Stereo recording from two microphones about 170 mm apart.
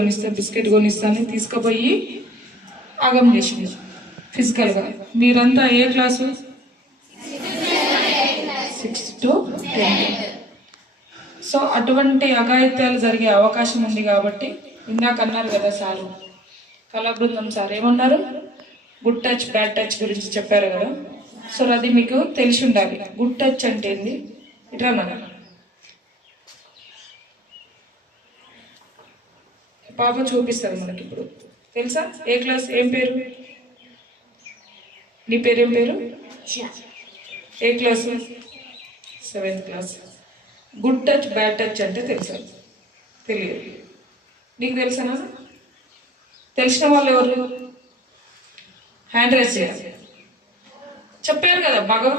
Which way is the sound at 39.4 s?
60° right (ahead or behind).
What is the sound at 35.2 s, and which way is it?
A woman's voice, 60° right (ahead or behind).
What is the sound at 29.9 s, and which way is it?
A woman's voice, 55° right (ahead or behind).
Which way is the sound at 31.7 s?
60° right (ahead or behind).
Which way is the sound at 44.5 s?
55° right (ahead or behind).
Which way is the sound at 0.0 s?
60° right (ahead or behind).